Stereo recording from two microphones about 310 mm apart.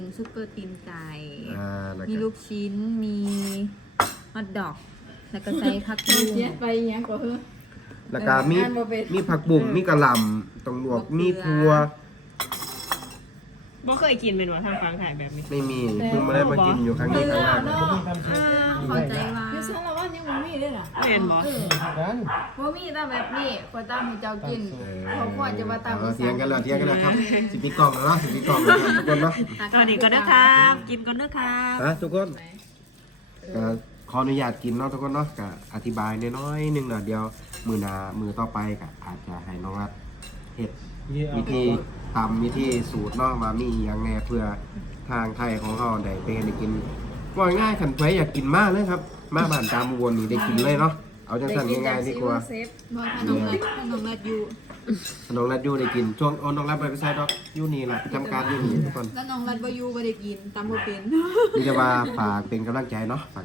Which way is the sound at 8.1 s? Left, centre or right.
Centre.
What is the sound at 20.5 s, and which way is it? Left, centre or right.
Speech, right.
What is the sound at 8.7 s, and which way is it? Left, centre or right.
Speech, right.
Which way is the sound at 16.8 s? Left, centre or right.
Centre.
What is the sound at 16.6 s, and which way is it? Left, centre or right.
A woman's voice, left.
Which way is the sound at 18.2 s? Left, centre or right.
Left.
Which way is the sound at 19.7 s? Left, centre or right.
Right.